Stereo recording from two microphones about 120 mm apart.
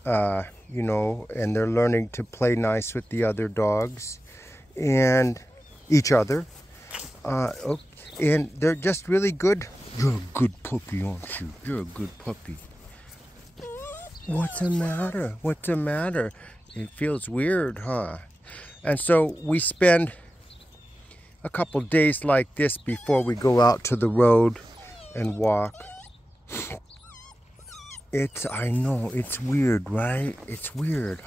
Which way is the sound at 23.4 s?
30° left (ahead or behind).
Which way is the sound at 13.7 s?
20° left (ahead or behind).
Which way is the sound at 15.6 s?
15° left (ahead or behind).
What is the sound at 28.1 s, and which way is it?
Speech, 20° left (ahead or behind).